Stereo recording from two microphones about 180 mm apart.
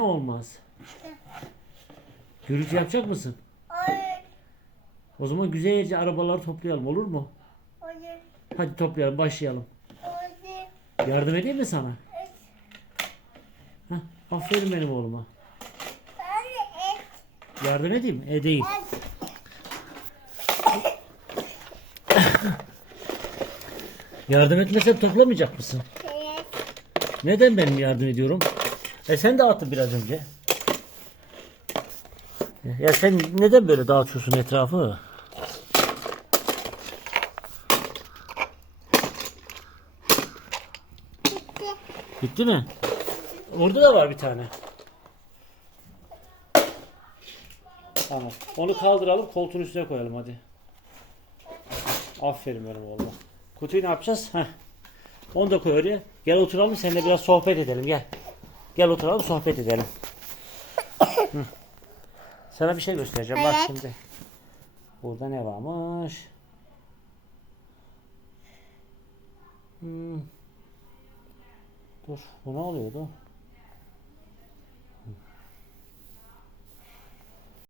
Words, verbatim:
Olmaz. İşte. Gürültü yapacak mısın? Hayır. O zaman güzelce arabaları toplayalım, olur mu? Hayır. Hadi toplayalım, başlayalım. Hayır. Yardım edeyim mi sana? Evet. Heh, aferin benim oğluma. Hayır, et. Yardım edeyim? Edeyim. Yardım etmesem toplamayacak mısın? Evet. Neden ben yardım ediyorum? E sen dağıttın biraz önce. Ya sen neden böyle dağıtıyorsun etrafı? Bitti. Bitti mi? Orada da var bir tane. Tamam. Onu kaldıralım, koltuğun üstüne koyalım hadi. Aferin benim oğlum. Kutuyu ne yapacağız? Heh. Onu da koy oraya. Gel oturalım, seninle biraz sohbet edelim. Gel. Gel oturalım, sohbet edelim. Hı. Sana bir şey göstereceğim. Evet. Bak şimdi. Burada ne varmış? Hmm. Dur. Bu ne oluyordu?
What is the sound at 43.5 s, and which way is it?
Speech, 55° left (ahead or behind).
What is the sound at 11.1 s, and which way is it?
Speech, 65° left (ahead or behind).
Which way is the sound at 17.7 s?
80° left.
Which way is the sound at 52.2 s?
45° left (ahead or behind).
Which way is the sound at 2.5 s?
65° left (ahead or behind).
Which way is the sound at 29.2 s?
55° left (ahead or behind).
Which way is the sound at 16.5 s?
10° right (ahead or behind).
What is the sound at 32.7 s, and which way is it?
Speech, 15° left (ahead or behind).